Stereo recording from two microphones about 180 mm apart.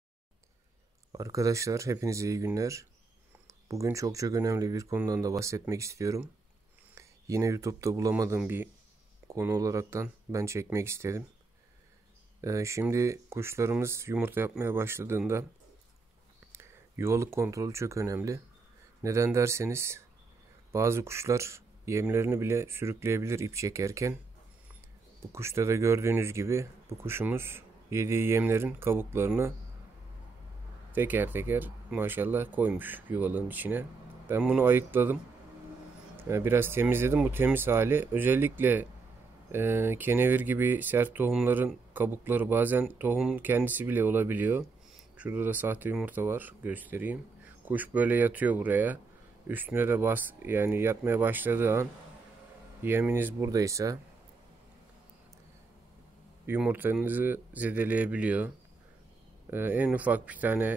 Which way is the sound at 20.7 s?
15° right (ahead or behind).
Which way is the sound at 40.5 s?
10° right (ahead or behind).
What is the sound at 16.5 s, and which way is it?
Speech, 15° right (ahead or behind).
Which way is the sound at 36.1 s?
15° right (ahead or behind).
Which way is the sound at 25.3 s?
15° right (ahead or behind).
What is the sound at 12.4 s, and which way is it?
Speech, 15° right (ahead or behind).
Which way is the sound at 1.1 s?
20° right (ahead or behind).